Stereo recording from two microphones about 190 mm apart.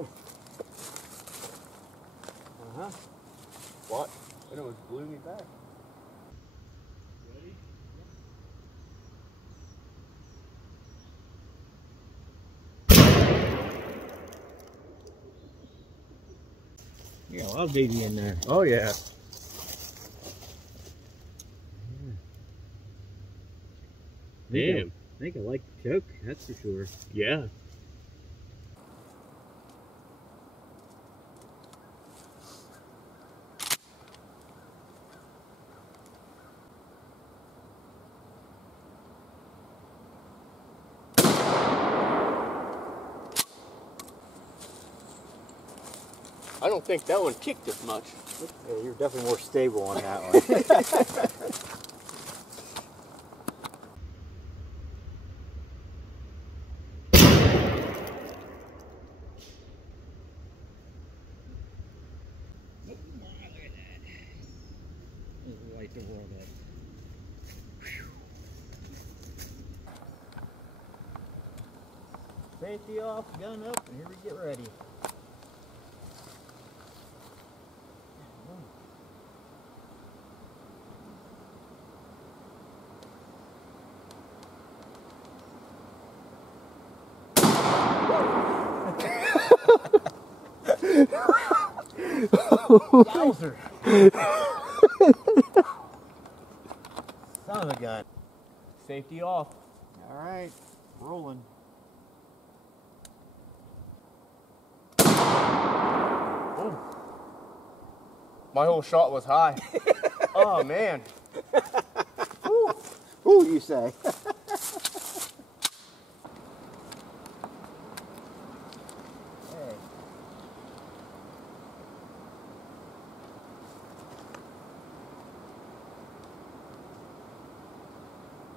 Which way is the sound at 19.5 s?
10° right (ahead or behind).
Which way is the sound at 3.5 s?
Centre (ahead or behind).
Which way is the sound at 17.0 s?
40° right (ahead or behind).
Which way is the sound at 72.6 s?
Centre (ahead or behind).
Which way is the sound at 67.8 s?
55° right (ahead or behind).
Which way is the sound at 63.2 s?
55° right (ahead or behind).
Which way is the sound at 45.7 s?
Centre (ahead or behind).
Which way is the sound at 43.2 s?
Centre (ahead or behind).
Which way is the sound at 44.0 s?
Centre (ahead or behind).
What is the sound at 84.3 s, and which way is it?
Bird, centre (ahead or behind).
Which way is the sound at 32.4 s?
Centre (ahead or behind).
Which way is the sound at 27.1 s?
Centre (ahead or behind).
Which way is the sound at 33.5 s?
Centre (ahead or behind).